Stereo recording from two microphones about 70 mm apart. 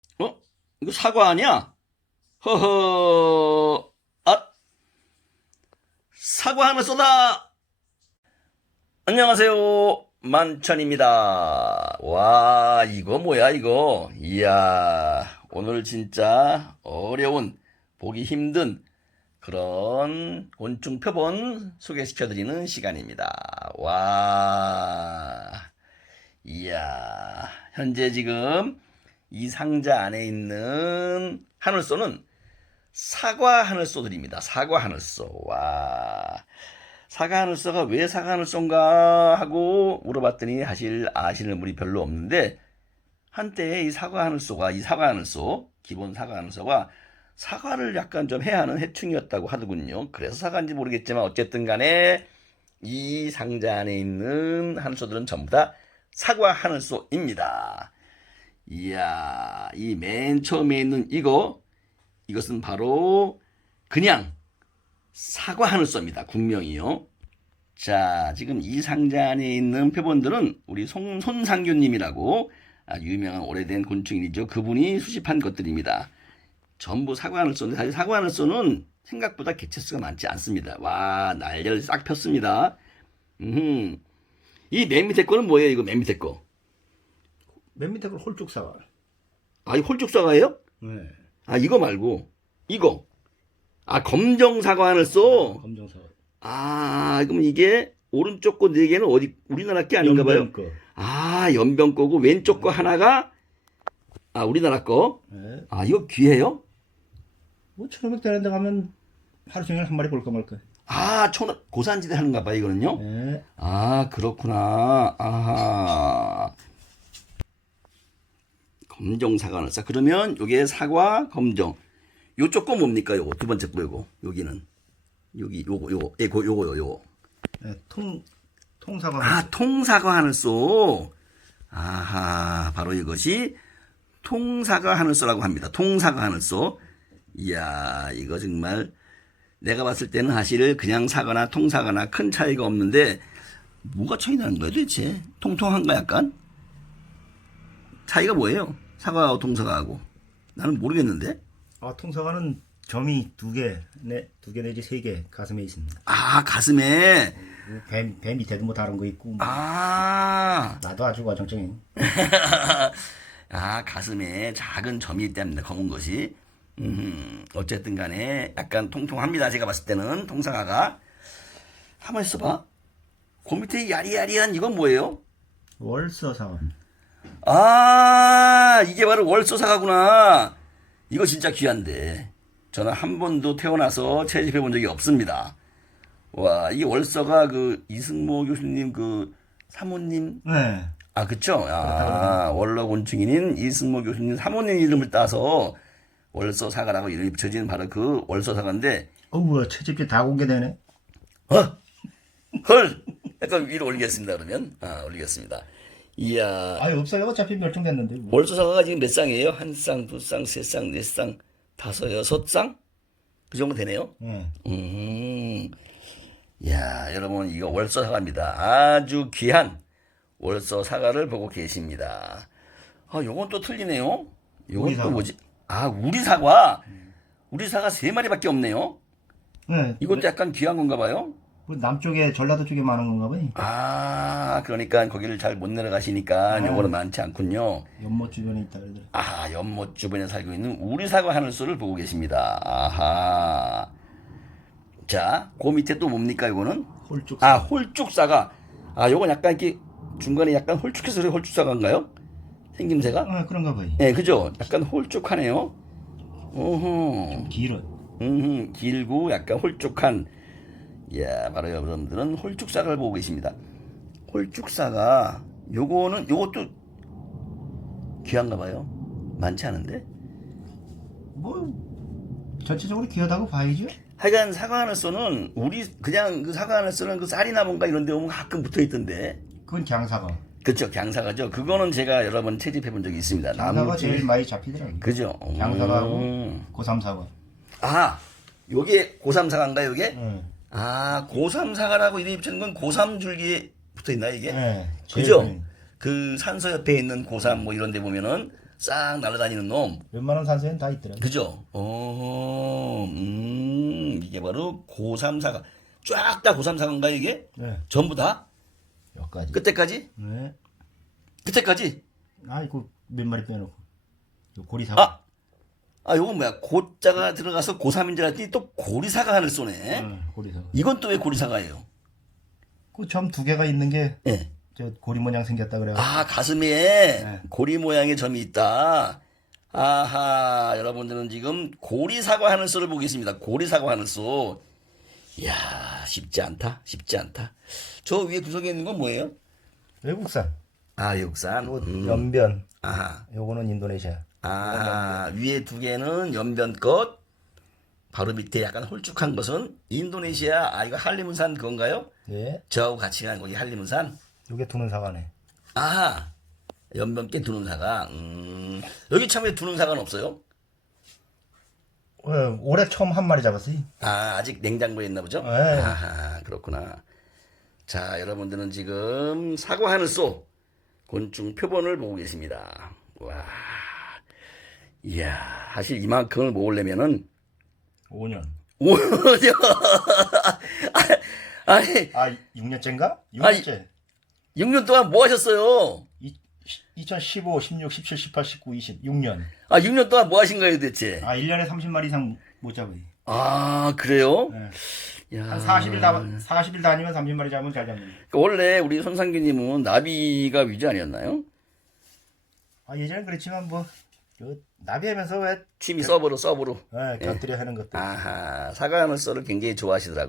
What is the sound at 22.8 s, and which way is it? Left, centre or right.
A man's voice, right.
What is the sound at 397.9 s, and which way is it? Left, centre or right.
Speech, right.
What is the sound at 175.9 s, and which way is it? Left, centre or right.
Speech, left.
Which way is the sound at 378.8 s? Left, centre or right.
Right.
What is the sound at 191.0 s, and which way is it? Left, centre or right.
Speech, right.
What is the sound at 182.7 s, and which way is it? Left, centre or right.
Speech, right.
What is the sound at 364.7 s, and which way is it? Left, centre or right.
Speech, right.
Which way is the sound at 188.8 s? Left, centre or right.
Centre.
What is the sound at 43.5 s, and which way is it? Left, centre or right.
Speech, right.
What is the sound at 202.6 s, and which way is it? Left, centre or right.
Speech, right.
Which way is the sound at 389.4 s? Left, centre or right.
Right.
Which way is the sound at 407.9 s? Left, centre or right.
Right.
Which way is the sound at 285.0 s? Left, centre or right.
Right.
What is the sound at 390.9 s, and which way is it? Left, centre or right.
Speech, right.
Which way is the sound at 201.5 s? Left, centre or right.
Right.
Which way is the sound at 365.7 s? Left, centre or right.
Right.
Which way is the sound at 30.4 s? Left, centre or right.
Right.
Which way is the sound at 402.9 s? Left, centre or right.
Left.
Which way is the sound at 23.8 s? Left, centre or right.
Right.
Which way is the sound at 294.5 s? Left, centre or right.
Left.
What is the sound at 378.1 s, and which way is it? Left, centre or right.
Speech, left.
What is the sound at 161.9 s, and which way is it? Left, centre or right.
Speech, right.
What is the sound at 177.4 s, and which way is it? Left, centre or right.
Speech, right.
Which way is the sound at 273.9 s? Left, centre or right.
Right.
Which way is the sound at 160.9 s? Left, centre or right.
Left.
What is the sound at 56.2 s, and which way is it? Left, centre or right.
Speech, right.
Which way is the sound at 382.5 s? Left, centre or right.
Left.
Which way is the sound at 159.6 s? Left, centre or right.
Right.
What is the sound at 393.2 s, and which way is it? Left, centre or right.
Speech, centre.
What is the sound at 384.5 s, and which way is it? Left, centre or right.
Speech, right.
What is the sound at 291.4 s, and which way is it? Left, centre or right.
A man's voice, right.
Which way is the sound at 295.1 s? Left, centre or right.
Right.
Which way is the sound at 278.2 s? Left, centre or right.
Right.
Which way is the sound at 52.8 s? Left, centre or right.
Right.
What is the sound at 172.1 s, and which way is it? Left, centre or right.
Speech, centre.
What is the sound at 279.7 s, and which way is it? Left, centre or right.
Speech, left.